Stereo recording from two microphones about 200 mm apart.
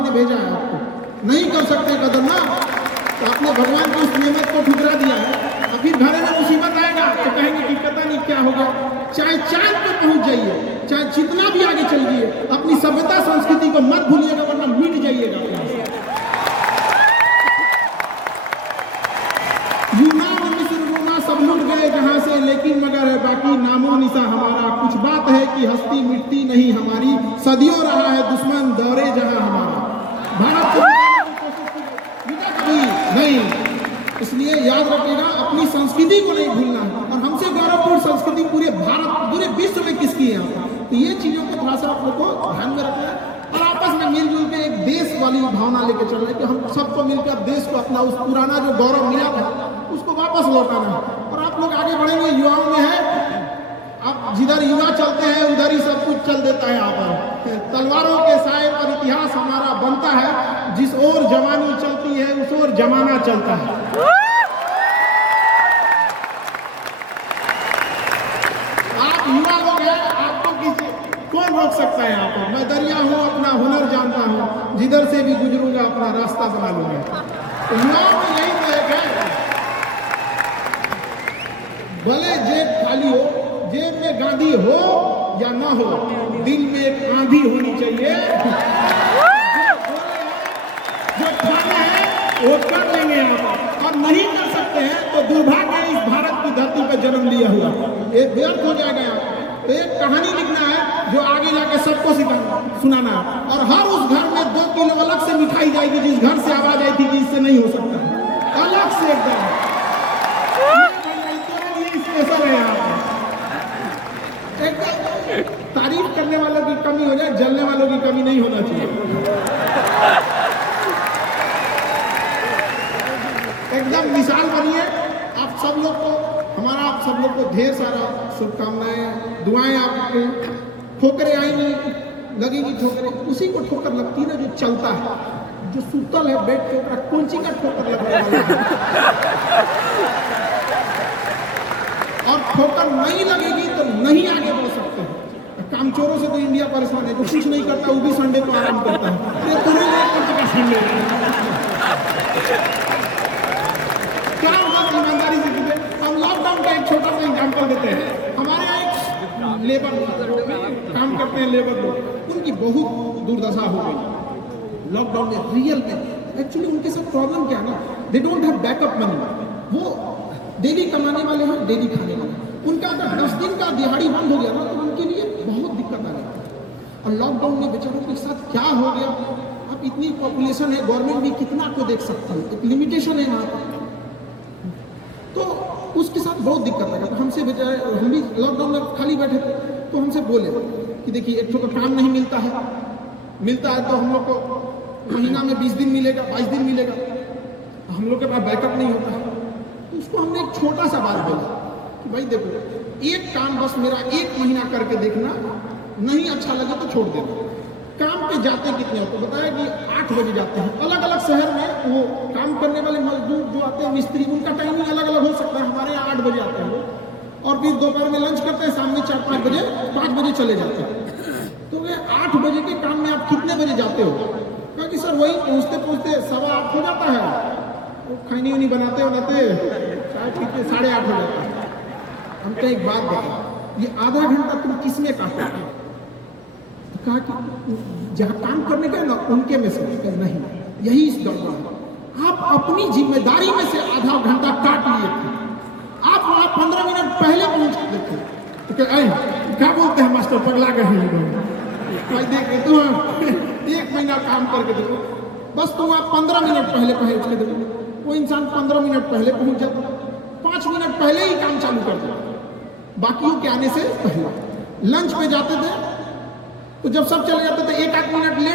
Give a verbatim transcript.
भेजा है आपको, नहीं कर सकते कदर ना, तो आपने भगवान की उस नियमत को ठुकरा दिया है। अब फिर घर में मुसीबत आएगा तो कहेंगे कि पता नहीं क्या होगा। चाहे चांद पे पहुंच जाइए, चाहे जितना भी आगे चलिए, अपनी सभ्यता संस्कृति को मत भूलिएगा, वरना मिट जाइएगा। यूनान मिस्र रोमा सब लुट गए जहां से, लेकिन मगर बाकी नामो निशा हमारा। कुछ बात है कि हस्ती मिटती नहीं हमारी, सदियों रहा है दुश्मन दौरे जहां हमारा। भारत को नहीं, इसलिए याद रखिएगा अपनी संस्कृति को नहीं भूलना है। और हमसे गौरवपूर्ण संस्कृति पूरे भारत पूरे विश्व में किसकी है, तो ये चीजों को थोड़ा सा आप लोग को ध्यान में रखना है और आपस में मिलजुल के एक देश वाली भावना लेके चल रहे हैं कि हम सबको मिलकर देश को अपना उस पुराना जो गौरव मिला था उसको वापस लौटाना है। और आप लोग आगे बढ़ेंगे, युवाओं में है, आप जिधर युवा चलते हैं उधर ही सब कुछ चल देता है। यहाँ पर तलवारों के साए पर इतिहास हमारा बनता है, जिस ओर जवानी चलती है उस ओर जमाना चलता है। आप युवा लोग हैं, आपको किसी कौन रोक सकता है? यहाँ पर मैं दरिया हूँ, अपना हुनर जानता हूँ, जिधर से भी गुजरूंगा अपना रास्ता बना लूंगा। तो युवाओं में यही तो एक है, भले जेब खाली हो, जेब में गांधी हो या ना हो, दिल में एक आंधी होनी चाहिए। जो ठाने हैं वो कर लेंगे आप, और नहीं कर सकते हैं तो दुर्भाग्य है इस भारत की धरती पर जन्म लिया हुआ, ये व्यर्थ हो जाएगा। तो एक कहानी लिखना है जो आगे जाके सबको सिखाना सुनाना, और हर उस घर में दो किलो अलग से मिठाई जाएगी जिस घर से आवाज आई थी कि इससे नहीं हो सकता, अलग से एकदम स्पेशल है। यहाँ तारीफ करने वालों की कमी हो जाए, जलने वालों की कमी नहीं होना चाहिए। एकदम मिसाल बनिए। आप सब लोग को हमारा आप सब लोग को ढेर सारा शुभकामनाएं, दुआएं। आपके ठोकरें आएंगी, लगेगी ठोकरें, उसी को ठोकर लगती है ना जो चलता है, जो सुतल है बेड ठोकर, कौन सी का ठोकर लगने वाला है। और ठोकर नहीं लगेगी तो नहीं आगे बढ़ सकते हैं। कामचोरों से तो इंडिया परेशान है, जो कुछ नहीं करता वो भी संडे को आराम करता है। संडे क्या होगा ईमानदारी से दीजिए। हम लॉकडाउन का एक छोटा सा एग्जाम्पल देते हैं। हमारे यहाँ एक लेबर काम करते हैं, लेबर लोग, उनकी बहुत दुर्दशा हो गई लॉकडाउन में। रियल में एक्चुअली उनके साथ प्रॉब्लम क्या है ना, they don't have backup money. वो डेली कमाने वाले हैं, डेली खाने वाले। उनका अगर दस दिन का दिहाड़ी बंद हो गया ना तो उनके लिए बहुत दिक्कत आ जाती है। और लॉकडाउन में बेचारों के साथ क्या हो गया, अब इतनी पॉपुलेशन है, गवर्नमेंट भी कितना को देख सकती है, एक लिमिटेशन है यहाँ पर, तो उसके साथ बहुत दिक्कत लगा। तो हमसे बेचारे, हम भी लॉकडाउन में खाली बैठे थे, तो हमसे बोले कि देखिए एक तो काम नहीं मिलता है, मिलता है तो हम लोग को महीना में बीस दिन मिलेगा, बाईस दिन मिलेगा, हम लोग के पास बैकअप नहीं होता है। तो उसको हमने एक छोटा सा बात बोला कि भाई देखो, एक काम बस मेरा एक महीना करके देखना, नहीं अच्छा लगे तो छोड़ देना। काम पे जाते कितने हो, तो बताया कि आठ बजे जाते हैं। अलग अलग शहर में वो काम करने वाले मजदूर जो आते हैं, मिस्त्री, उनका टाइमिंग अलग अलग हो सकता है। हमारे यहाँ आठ बजे आते हैं और फिर दोपहर में लंच करते हैं, शाम में चार पाँच बजे पाँच बजे चले जाते हैं। तो वे आठ बजे के काम में आप कितने बजे जाते हो? कहा कि सर वही पहुँचते पहुँचते सवा आठ हो जाता है, वो खानी उनी बनाते बनाते चाय पीते साढ़े आठ हो जाता है। हम तो एक बात बताओ, ये आधा घंटा तुम किसमें काटते हो? तो कहा कि जहाँ काम करने गए ना उनके में से नहीं, यही इस दौरान आप अपनी जिम्मेदारी में से आधा घंटा काट लिए थे। आप वहाँ पंद्रह मिनट पहले पहुँच गए थे, तो क्या बोलते हैं मास्टर, पगला गए भाई, देख तो एक महीना काम करके देखो, बस तुम आप पंद्रह मिनट पहले पहुँच के देखो। वो इंसान पंद्रह मिनट पहले पहुँच जाता, पाँच मिनट पहले ही काम चालू कर देता, बाकियों के आने से पहले। लंच पे जाते थे तो जब सब चले जाते थे एक आध मिनट लेट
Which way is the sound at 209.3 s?
60° right (ahead or behind).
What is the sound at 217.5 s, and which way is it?
A man's voice, 60° right (ahead or behind).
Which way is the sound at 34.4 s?
55° right (ahead or behind).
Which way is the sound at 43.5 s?
55° right (ahead or behind).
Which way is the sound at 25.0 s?
55° right (ahead or behind).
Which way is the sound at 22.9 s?
55° right (ahead or behind).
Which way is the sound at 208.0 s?
55° right (ahead or behind).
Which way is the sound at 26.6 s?
55° right (ahead or behind).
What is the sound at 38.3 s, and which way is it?
A man's voice, 55° right (ahead or behind).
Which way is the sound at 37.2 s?
55° right (ahead or behind).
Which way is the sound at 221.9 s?
60° right (ahead or behind).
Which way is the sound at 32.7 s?
55° right (ahead or behind).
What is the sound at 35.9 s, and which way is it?
A man's voice, 55° right (ahead or behind).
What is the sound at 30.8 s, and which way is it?
Crowd, 5° right (ahead or behind).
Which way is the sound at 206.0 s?
50° right (ahead or behind).